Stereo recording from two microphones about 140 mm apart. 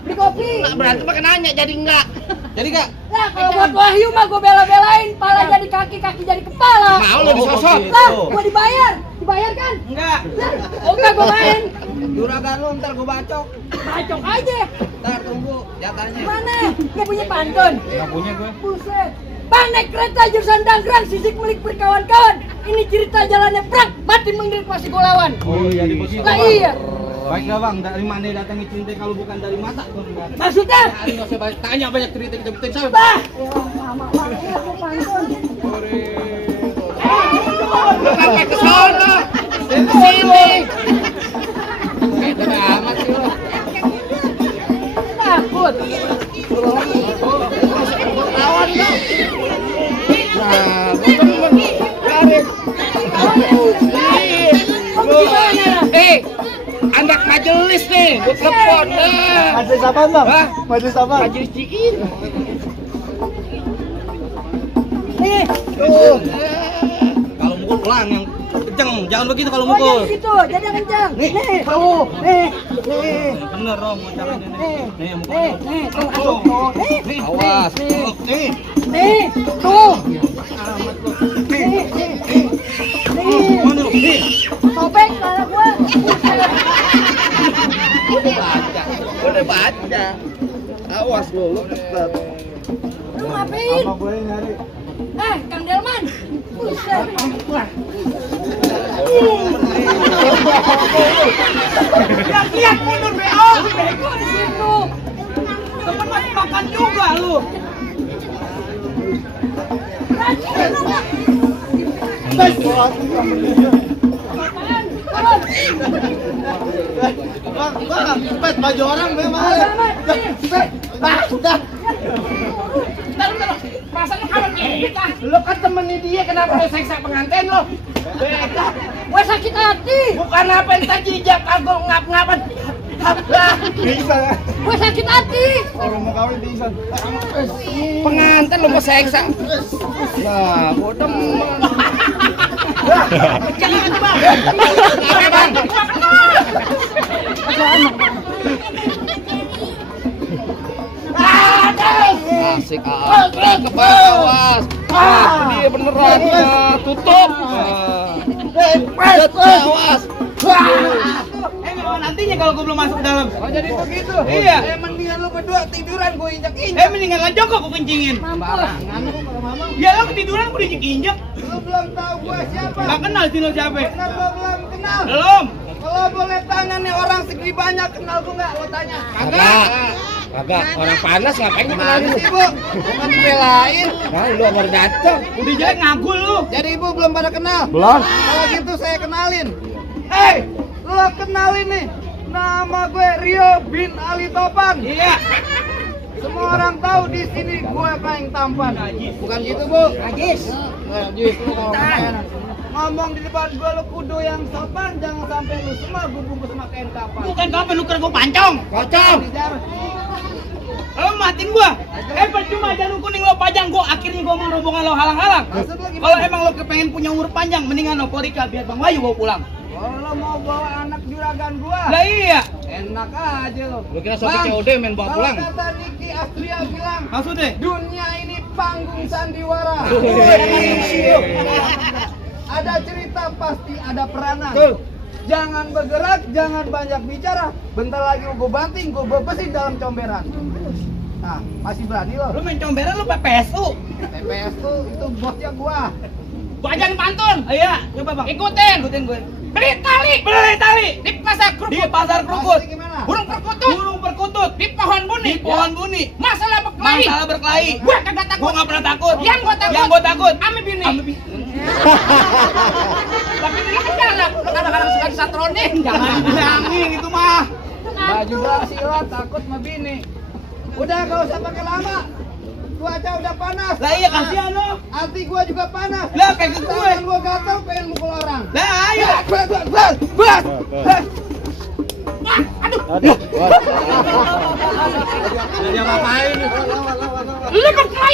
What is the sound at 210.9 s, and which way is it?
A man's voice, centre (ahead or behind).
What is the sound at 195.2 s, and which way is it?
Speech, 75° left (ahead or behind).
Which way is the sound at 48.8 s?
30° left (ahead or behind).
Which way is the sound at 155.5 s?
85° left.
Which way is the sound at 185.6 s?
10° right (ahead or behind).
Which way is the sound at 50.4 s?
80° left.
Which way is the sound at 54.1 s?
85° left.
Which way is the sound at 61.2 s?
90° left.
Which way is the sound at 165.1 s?
15° left (ahead or behind).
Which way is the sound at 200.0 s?
70° left (ahead or behind).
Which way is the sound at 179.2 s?
80° left.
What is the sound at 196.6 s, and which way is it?
A man's voice, 10° left (ahead or behind).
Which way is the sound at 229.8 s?
80° left.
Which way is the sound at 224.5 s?
90° left.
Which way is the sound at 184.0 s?
70° left (ahead or behind).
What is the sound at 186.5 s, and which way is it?
A man's voice, 25° left (ahead or behind).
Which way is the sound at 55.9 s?
90° left.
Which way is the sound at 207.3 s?
Centre (ahead or behind).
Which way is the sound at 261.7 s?
60° left (ahead or behind).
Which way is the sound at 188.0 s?
70° left (ahead or behind).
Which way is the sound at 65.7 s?
85° left.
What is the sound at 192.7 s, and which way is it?
A man's voice, 25° left (ahead or behind).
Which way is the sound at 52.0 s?
75° left (ahead or behind).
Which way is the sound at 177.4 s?
15° left (ahead or behind).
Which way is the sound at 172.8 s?
5° left (ahead or behind).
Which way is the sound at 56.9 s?
80° left.